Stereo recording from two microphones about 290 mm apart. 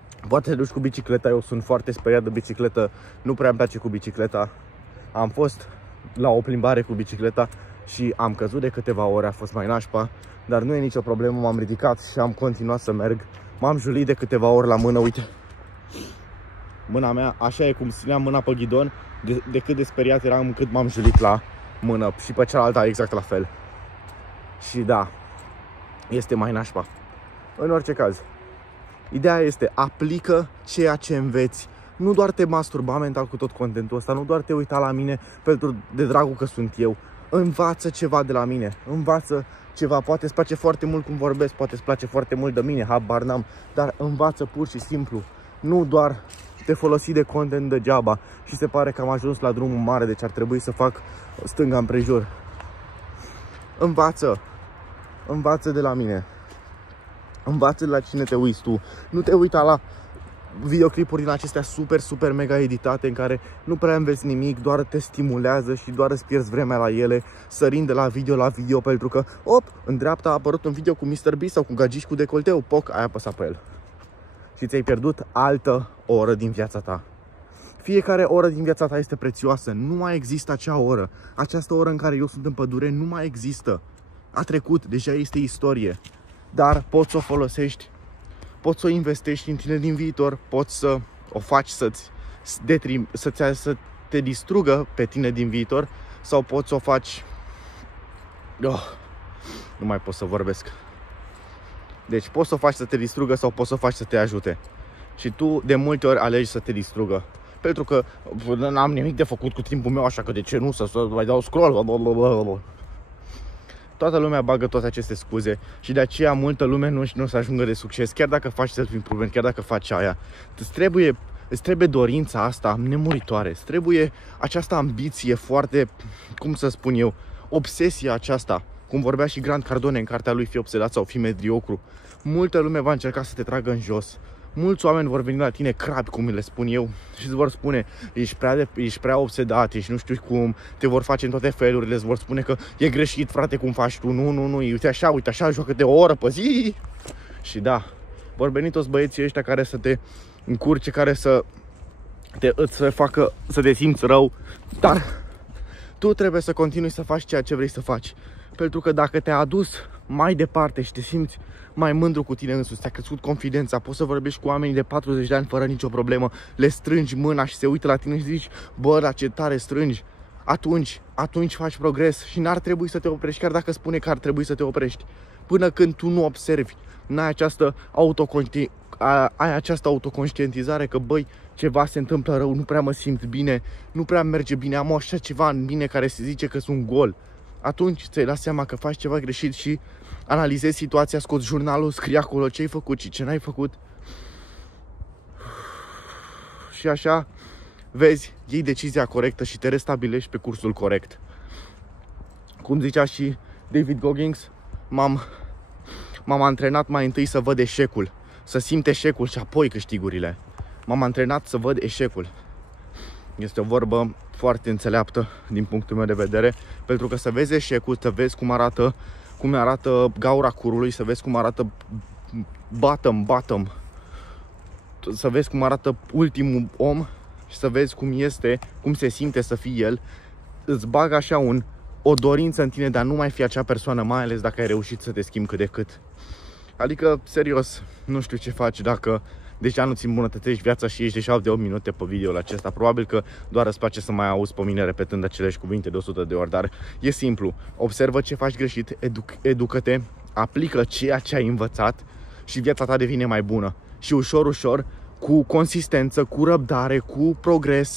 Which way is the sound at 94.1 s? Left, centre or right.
Centre.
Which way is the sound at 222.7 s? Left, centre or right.
Centre.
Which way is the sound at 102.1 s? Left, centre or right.
Centre.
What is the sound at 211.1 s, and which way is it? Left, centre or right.
Speech, centre.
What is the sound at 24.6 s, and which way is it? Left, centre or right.
Speech, centre.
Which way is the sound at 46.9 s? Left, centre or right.
Centre.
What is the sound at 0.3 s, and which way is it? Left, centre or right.
Speech, centre.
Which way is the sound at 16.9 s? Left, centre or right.
Left.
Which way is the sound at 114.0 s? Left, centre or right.
Centre.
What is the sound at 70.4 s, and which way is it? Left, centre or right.
Speech, centre.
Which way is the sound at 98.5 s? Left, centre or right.
Centre.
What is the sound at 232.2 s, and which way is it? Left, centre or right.
Speech, centre.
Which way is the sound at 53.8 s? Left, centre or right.
Centre.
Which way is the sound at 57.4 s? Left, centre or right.
Centre.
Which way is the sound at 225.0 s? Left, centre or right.
Centre.